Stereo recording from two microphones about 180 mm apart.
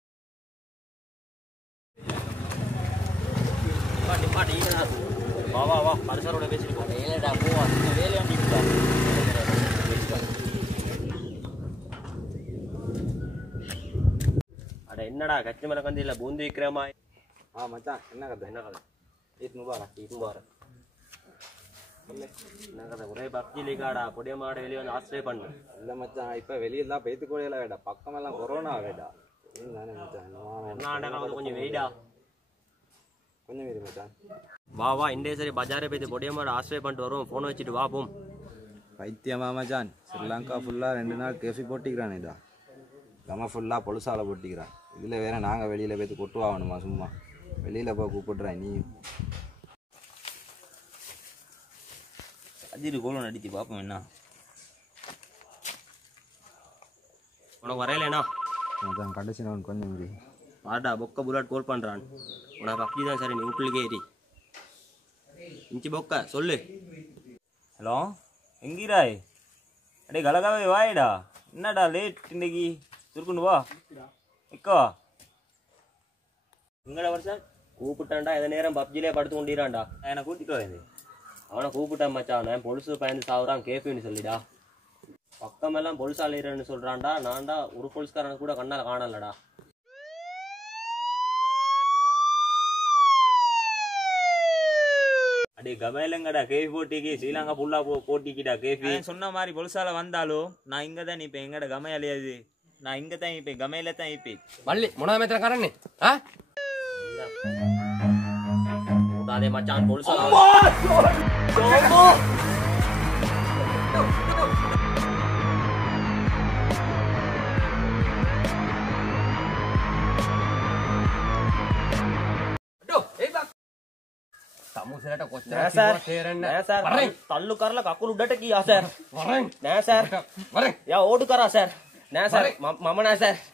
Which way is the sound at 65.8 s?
5° right (ahead or behind).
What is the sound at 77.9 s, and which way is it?
Speech, 10° right (ahead or behind).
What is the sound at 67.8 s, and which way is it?
Speech, 5° left (ahead or behind).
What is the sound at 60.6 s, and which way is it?
Speech, centre (ahead or behind).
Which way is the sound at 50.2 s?
30° left (ahead or behind).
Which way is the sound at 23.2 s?
Centre (ahead or behind).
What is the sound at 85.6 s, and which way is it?
Speech, 5° right (ahead or behind).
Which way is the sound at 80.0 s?
5° left (ahead or behind).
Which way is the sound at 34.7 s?
Centre (ahead or behind).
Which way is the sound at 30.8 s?
Centre (ahead or behind).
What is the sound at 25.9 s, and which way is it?
Speech, 10° right (ahead or behind).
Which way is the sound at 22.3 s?
Centre (ahead or behind).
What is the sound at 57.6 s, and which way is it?
Speech, 5° right (ahead or behind).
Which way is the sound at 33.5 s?
10° right (ahead or behind).